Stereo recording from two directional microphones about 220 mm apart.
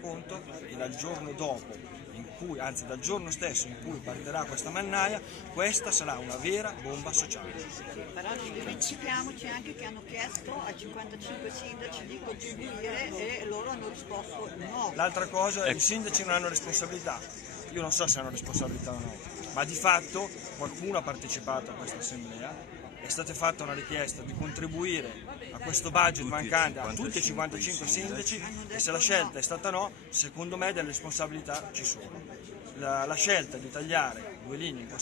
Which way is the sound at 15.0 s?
10° left (ahead or behind).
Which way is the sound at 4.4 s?
10° left (ahead or behind).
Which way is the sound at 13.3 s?
40° left (ahead or behind).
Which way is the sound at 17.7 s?
10° left (ahead or behind).